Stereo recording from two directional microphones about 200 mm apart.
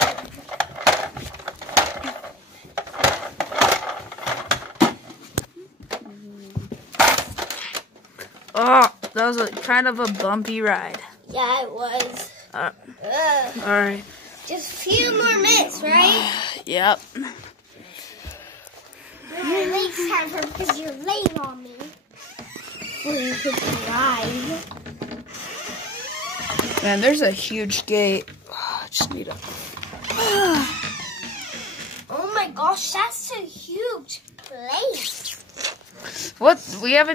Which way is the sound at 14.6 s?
45° right (ahead or behind).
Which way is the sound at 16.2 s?
20° left (ahead or behind).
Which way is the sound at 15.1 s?
60° right (ahead or behind).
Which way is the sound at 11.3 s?
25° right (ahead or behind).